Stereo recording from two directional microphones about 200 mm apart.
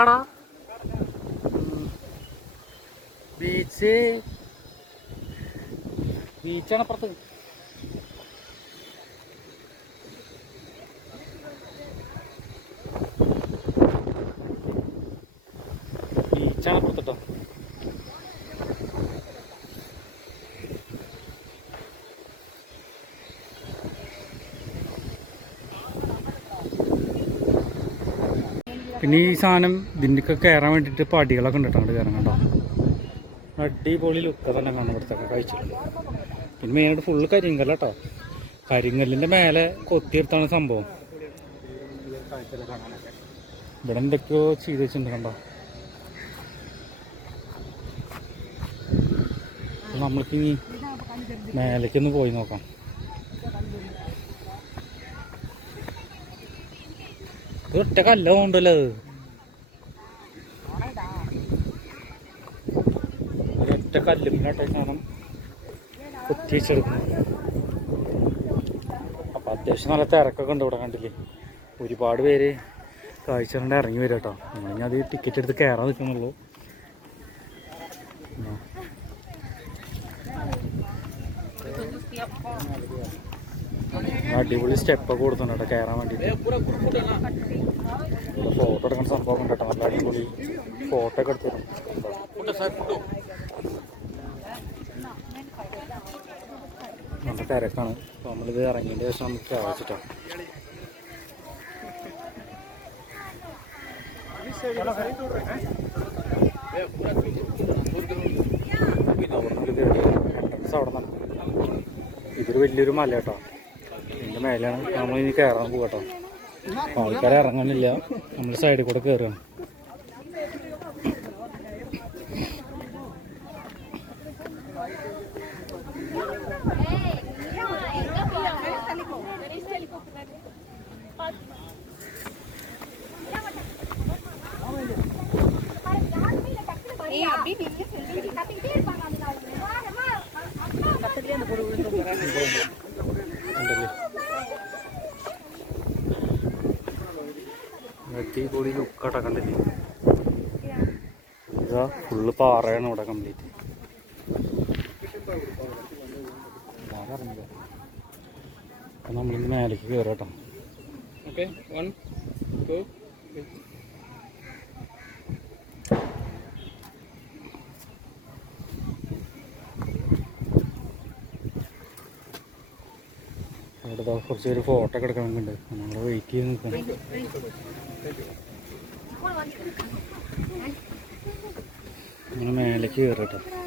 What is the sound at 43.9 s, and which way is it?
Speech, 25° right (ahead or behind).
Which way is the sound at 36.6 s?
40° right (ahead or behind).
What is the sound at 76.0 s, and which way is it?
Speech, 35° left (ahead or behind).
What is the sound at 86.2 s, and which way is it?
Speech, 55° left (ahead or behind).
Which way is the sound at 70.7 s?
30° right (ahead or behind).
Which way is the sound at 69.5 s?
25° right (ahead or behind).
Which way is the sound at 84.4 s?
10° left (ahead or behind).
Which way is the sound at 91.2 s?
15° left (ahead or behind).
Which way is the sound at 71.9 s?
Centre (ahead or behind).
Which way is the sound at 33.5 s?
25° right (ahead or behind).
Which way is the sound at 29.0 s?
15° right (ahead or behind).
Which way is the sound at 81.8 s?
Centre (ahead or behind).